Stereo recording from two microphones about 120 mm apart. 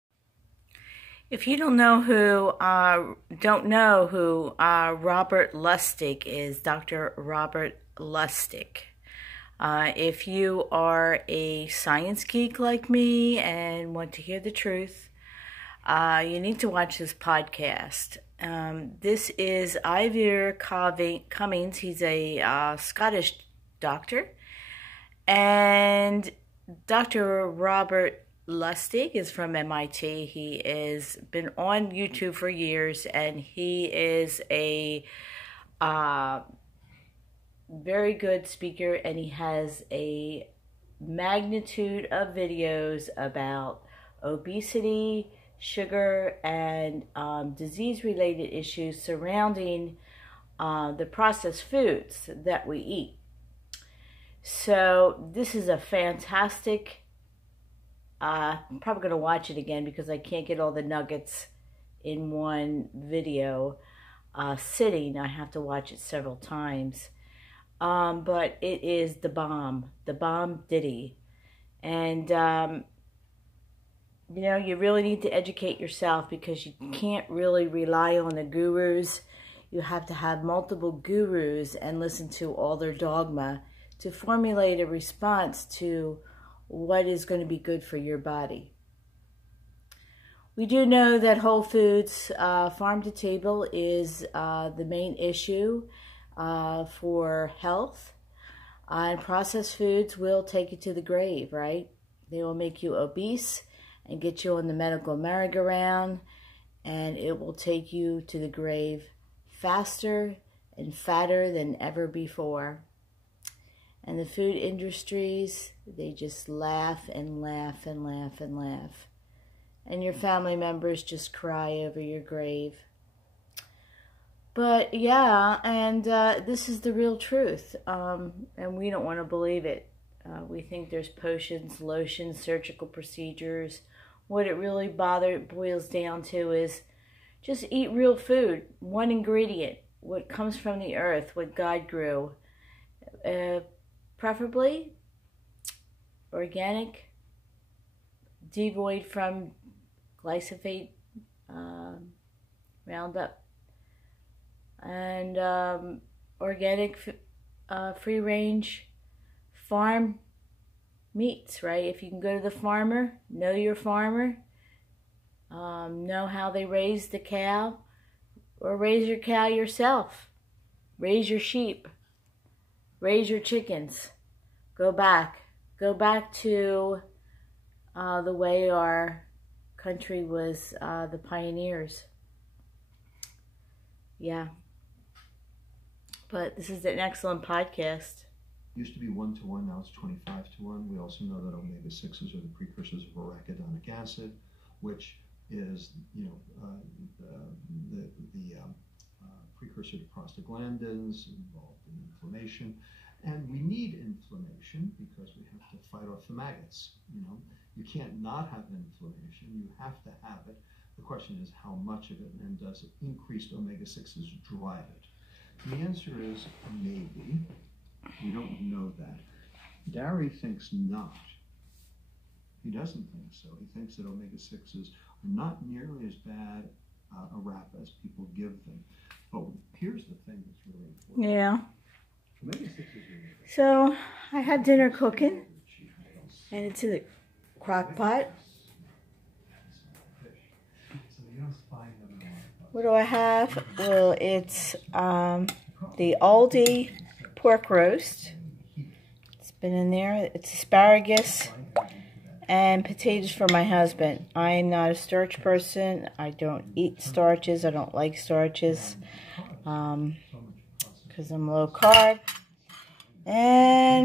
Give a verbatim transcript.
If you don't know who, uh, don't know who uh, Robert Lustig is, Doctor Robert Lustig. Uh, if you are a science geek like me and want to hear the truth, uh, you need to watch this podcast. Um, this is Iver Cummings. He's a uh, Scottish doctor. And Doctor Robert Lustig is from M I T. He has been on YouTube for years, and he is a uh, very good speaker, and he has a magnitude of videos about obesity, sugar, and um, disease-related issues surrounding uh, the processed foods that we eat. So this is a fantastic Uh, I'm probably going to watch it again because I can't get all the nuggets in one video uh, sitting. I have to watch it several times. Um, but it is the bomb. The bomb ditty. And, um, you know, you really need to educate yourself because you can't really rely on the gurus. You have to have multiple gurus and listen to all their dogma to formulate a response to what is going to be good for your body. We do know that Whole Foods uh, farm to table is uh, the main issue uh, for health. Uh, and processed foods will take you to the grave, right? They will make you obese and get you on the medical merry-go-round, and it will take you to the grave faster and fatter than ever before. And the food industries, they just laugh and laugh and laugh and laugh. And your family members just cry over your grave. But yeah, and uh, this is the real truth. Um, and we don't want to believe it. Uh, we think there's potions, lotions, surgical procedures. What it really bother, boils down to is just eat real food. One ingredient, what comes from the earth, what God grew. Uh, Preferably organic, devoid from glyphosate, uh, Roundup, and um, organic, uh, free-range farm meats, right? If you can go to the farmer, know your farmer, um, know how they raise the cow, or raise your cow yourself, raise your sheep. Raise your chickens. Go back. Go back to uh, the way our country was uh, the pioneers. Yeah. But this is an excellent podcast. Used to be one to one, now it's twenty-five to one. We also know that omega sixes are the precursors of arachidonic acid, which is, you know, uh, uh, the, the um, uh, precursor to prostaglandins, involved in inflammation. And we need inflammation because we have to fight off the maggots. You know, you can't not have inflammation. You have to have it. The question is how much of it, and does increased omega sixes drive it? The answer is maybe. We don't know that. Darry thinks not. He doesn't think so. He thinks that omega sixes are not nearly as bad uh, a rap as people give them. But here's the thing that's really important. Yeah. So I had dinner cooking, and it's in the crock pot. What do I have? Well, it's um, the Aldi pork roast. It's been in there. It's asparagus and potatoes for my husband. I am not a starch person. I don't eat starches. I don't like starches. Um, because I'm low carb. And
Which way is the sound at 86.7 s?
45° left (ahead or behind).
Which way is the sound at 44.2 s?
5° left (ahead or behind).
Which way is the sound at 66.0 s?
5° left (ahead or behind).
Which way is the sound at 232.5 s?
10° left (ahead or behind).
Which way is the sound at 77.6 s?
15° left (ahead or behind).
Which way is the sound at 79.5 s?
30° left (ahead or behind).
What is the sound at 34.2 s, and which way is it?
Speech, 15° right (ahead or behind).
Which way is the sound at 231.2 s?
30° left (ahead or behind).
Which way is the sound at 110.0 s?
40° left (ahead or behind).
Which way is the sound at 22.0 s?
25° left (ahead or behind).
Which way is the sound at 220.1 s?
25° right (ahead or behind).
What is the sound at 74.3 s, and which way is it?
Speech, 15° right (ahead or behind).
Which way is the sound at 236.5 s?
Centre (ahead or behind).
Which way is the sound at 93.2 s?
40° left (ahead or behind).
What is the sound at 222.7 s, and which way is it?
Speech, 25° right (ahead or behind).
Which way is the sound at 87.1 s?
25° left (ahead or behind).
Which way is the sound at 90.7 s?
30° left (ahead or behind).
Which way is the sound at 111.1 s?
30° left (ahead or behind).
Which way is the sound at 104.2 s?
35° left (ahead or behind).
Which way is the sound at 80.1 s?
25° left (ahead or behind).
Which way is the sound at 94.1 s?
30° left (ahead or behind).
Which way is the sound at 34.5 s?
10° left (ahead or behind).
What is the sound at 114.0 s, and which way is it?
A woman's voice, 35° left (ahead or behind).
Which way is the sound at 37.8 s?
Centre (ahead or behind).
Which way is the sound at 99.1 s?
35° left (ahead or behind).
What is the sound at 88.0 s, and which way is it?
Speech, 30° left (ahead or behind).